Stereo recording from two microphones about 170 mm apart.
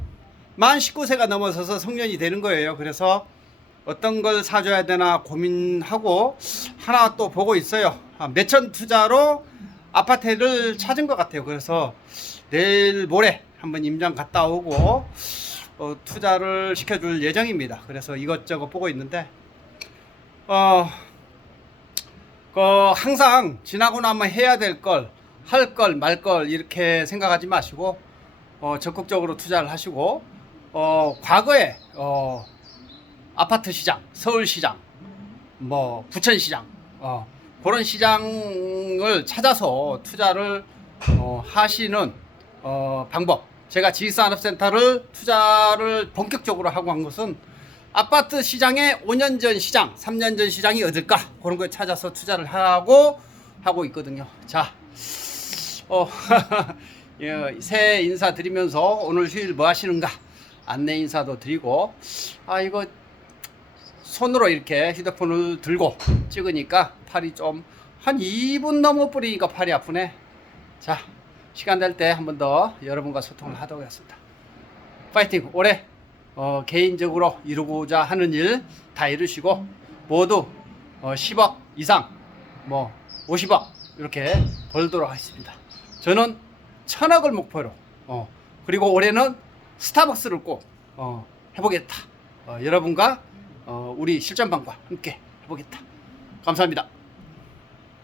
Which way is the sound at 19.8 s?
5° right (ahead or behind).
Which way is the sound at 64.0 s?
5° right (ahead or behind).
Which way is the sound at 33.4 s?
5° right (ahead or behind).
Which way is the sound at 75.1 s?
5° right (ahead or behind).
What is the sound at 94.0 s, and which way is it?
Speech, 5° right (ahead or behind).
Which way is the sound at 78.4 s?
5° right (ahead or behind).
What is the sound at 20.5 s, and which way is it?
A man's voice, 5° right (ahead or behind).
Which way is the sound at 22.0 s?
5° right (ahead or behind).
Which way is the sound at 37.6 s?
5° right (ahead or behind).